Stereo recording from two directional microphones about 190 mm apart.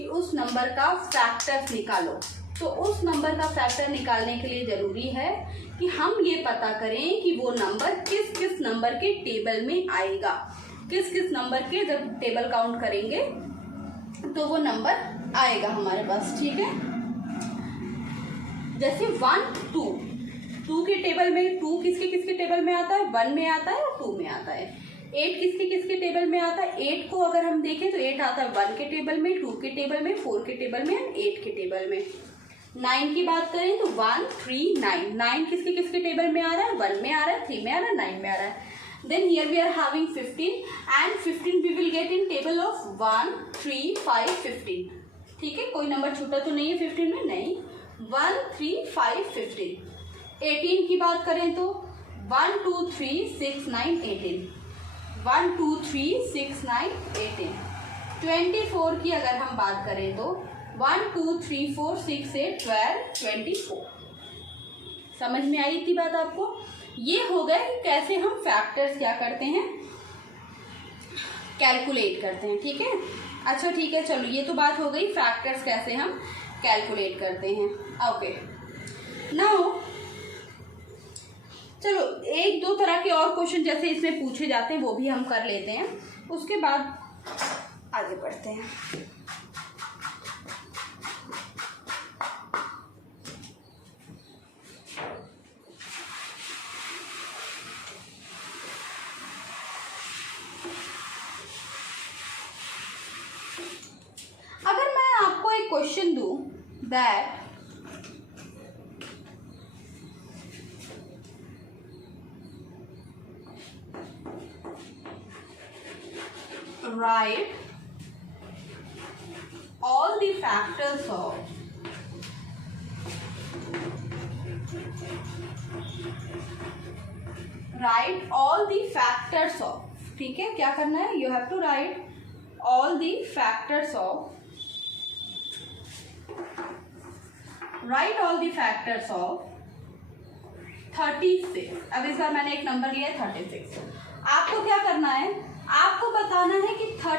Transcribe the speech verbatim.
उस नंबर का फैक्टर्स निकालो। तो उस नंबर का फैक्टर निकालने के लिए ज़रूरी है कि हम ये पता करें कि वो नंबर किस किस नंबर के टेबल में आएगा। किस किस नंबर के जब टेबल काउंट करेंगे तो वो नंबर आएगा हमारे पास, ठीक है। जैसे वन टू, टू के टेबल में, टू किसके किसके टेबल में आता है, वन में आता है और टू में आता है। एट किसके किसके टेबल में आता है, एट को अगर हम देखें तो एट आता है वन के टेबल में, टू के टेबल में, फोर के टेबल में एंड एट के टेबल में। नाइन की बात करें तो वन थ्री नाइन, नाइन किसके किसके टेबल में आ रहा है, वन में आ रहा है, थ्री में आ रहा है, नाइन में आ रहा है। Then here we are having fifteen and fifteen we will get in table of one, three, five, fifteen, ठीक है। कोई नंबर छूटा तो नहीं है फिफ्टीन में, नहीं, one, three, five, fifteen. Eighteen की बात करें तो one, to, three, six, nine, eighteen, one, to, three, six, nine, eighteen. Twenty four की अगर हम बात करें तो one, to, three, four, six, eight, twelve, twenty four. समझ में आई थी बात आपको? ये हो गए कैसे हम फैक्टर्स क्या करते हैं, कैलकुलेट करते हैं, ठीक है। अच्छा ठीक है, चलो ये तो बात हो गई फैक्टर्स कैसे हम कैलकुलेट करते हैं। ओके, नाउ चलो एक दो तरह के और क्वेश्चन जैसे इसमें पूछे जाते हैं वो भी हम कर लेते हैं, उसके बाद आगे बढ़ते हैं। क्वेश्चन दूं that write all the factors of write all the factors of, ठीक है, क्या करना है, you have to write all the factors of write all the factors of thirty six. अब इस बार मैंने एक नंबर लिया है थर्टी सिक्स। आपको क्या करना है, आपको बताना है कि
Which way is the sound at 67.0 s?
25° right (ahead or behind).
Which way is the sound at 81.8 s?
15° right (ahead or behind).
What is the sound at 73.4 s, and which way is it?
A woman's voice, 25° right (ahead or behind).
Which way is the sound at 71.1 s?
25° right (ahead or behind).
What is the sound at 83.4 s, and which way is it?
A woman's voice, centre (ahead or behind).